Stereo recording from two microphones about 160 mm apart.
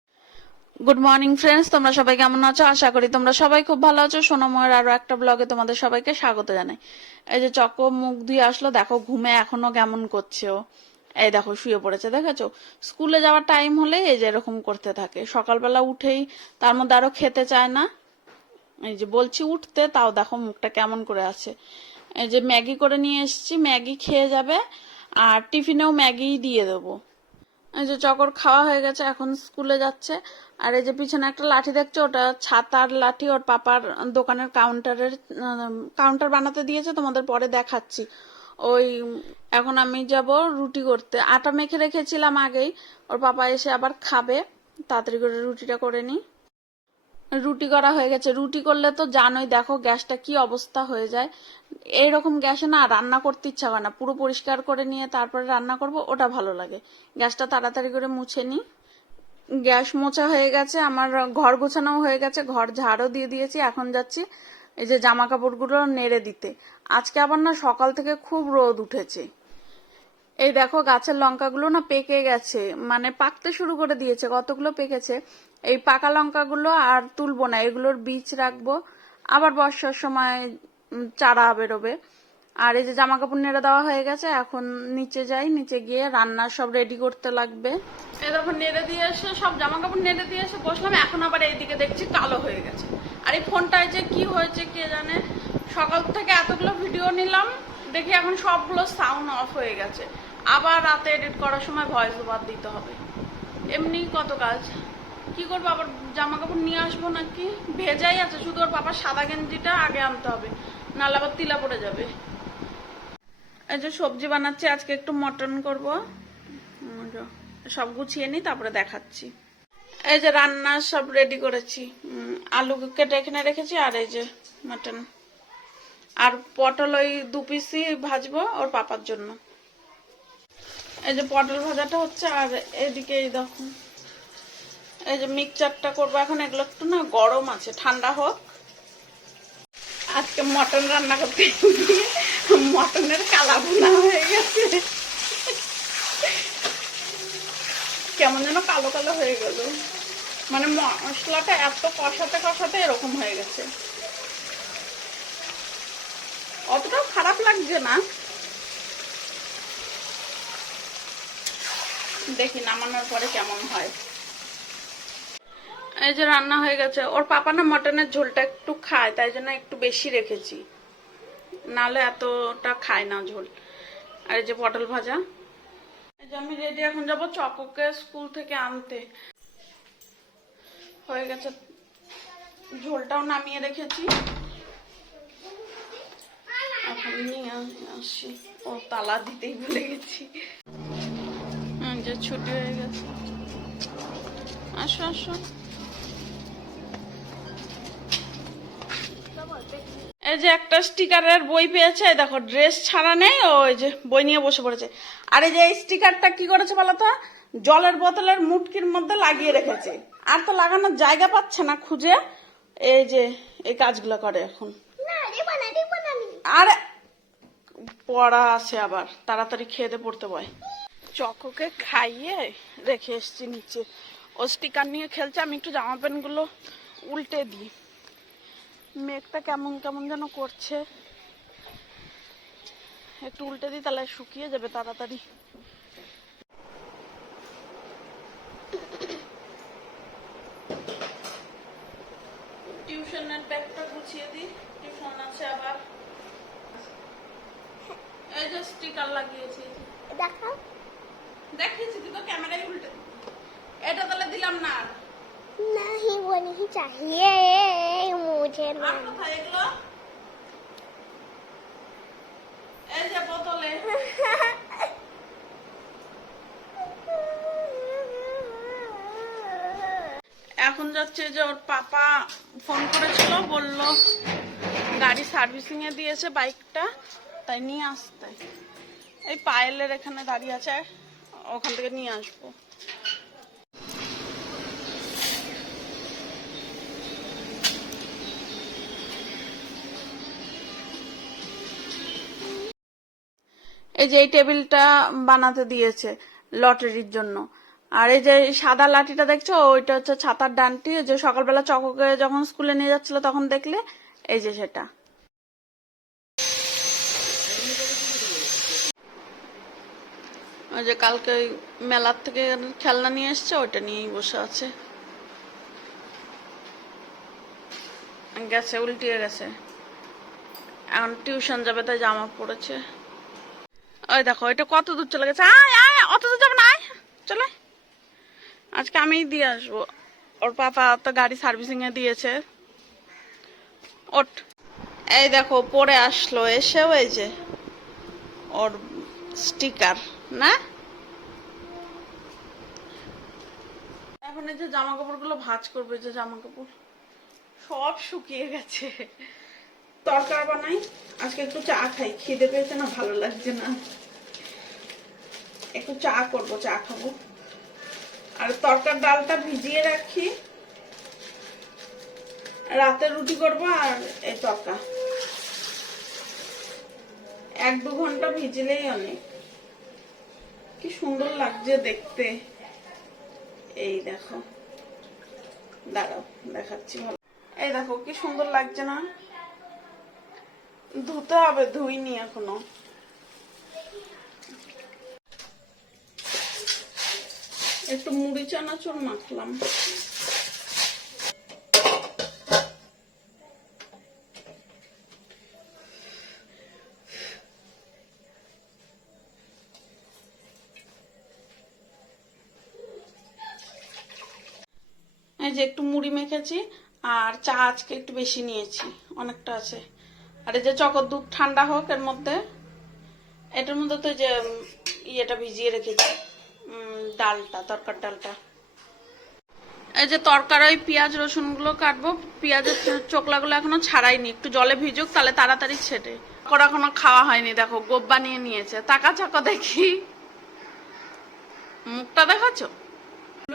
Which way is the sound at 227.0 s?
10° left (ahead or behind).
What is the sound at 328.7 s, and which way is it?
A woman's voice, 5° left (ahead or behind).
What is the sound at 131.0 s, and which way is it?
A woman's voice, centre (ahead or behind).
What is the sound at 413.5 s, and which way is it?
A woman's voice, 5° left (ahead or behind).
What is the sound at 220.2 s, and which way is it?
A woman's voice, 5° right (ahead or behind).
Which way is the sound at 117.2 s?
10° right (ahead or behind).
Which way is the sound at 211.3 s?
35° right (ahead or behind).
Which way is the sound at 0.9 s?
60° right (ahead or behind).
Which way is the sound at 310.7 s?
20° right (ahead or behind).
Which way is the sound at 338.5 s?
5° right (ahead or behind).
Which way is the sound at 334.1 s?
Centre (ahead or behind).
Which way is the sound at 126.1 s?
5° left (ahead or behind).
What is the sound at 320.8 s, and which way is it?
A woman's voice, 10° left (ahead or behind).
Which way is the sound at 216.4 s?
15° right (ahead or behind).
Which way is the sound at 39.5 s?
40° right (ahead or behind).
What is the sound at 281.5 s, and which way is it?
A woman's voice, 5° right (ahead or behind).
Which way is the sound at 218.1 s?
10° right (ahead or behind).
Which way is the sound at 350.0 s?
Centre (ahead or behind).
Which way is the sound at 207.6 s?
15° right (ahead or behind).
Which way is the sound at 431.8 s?
Centre (ahead or behind).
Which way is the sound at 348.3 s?
5° right (ahead or behind).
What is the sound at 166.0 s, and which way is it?
A woman's voice, 5° left (ahead or behind).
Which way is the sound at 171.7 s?
Centre (ahead or behind).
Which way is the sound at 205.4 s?
15° right (ahead or behind).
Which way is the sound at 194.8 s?
Centre (ahead or behind).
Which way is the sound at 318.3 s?
15° left (ahead or behind).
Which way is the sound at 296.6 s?
15° right (ahead or behind).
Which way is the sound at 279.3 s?
Centre (ahead or behind).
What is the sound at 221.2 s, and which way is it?
Speech, 10° left (ahead or behind).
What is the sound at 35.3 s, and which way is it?
A woman's voice, 20° right (ahead or behind).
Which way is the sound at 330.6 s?
Centre (ahead or behind).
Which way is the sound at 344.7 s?
25° right (ahead or behind).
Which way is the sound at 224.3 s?
15° left (ahead or behind).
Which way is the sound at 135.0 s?
Centre (ahead or behind).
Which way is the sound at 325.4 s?
10° left (ahead or behind).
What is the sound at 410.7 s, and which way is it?
A woman's voice, 5° left (ahead or behind).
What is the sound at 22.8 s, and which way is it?
A woman's voice, 35° right (ahead or behind).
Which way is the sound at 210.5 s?
25° right (ahead or behind).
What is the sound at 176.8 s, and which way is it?
A woman's voice, 5° left (ahead or behind).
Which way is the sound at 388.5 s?
Centre (ahead or behind).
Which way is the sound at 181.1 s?
Centre (ahead or behind).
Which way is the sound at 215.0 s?
Centre (ahead or behind).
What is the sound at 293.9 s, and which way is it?
A woman's voice, 25° right (ahead or behind).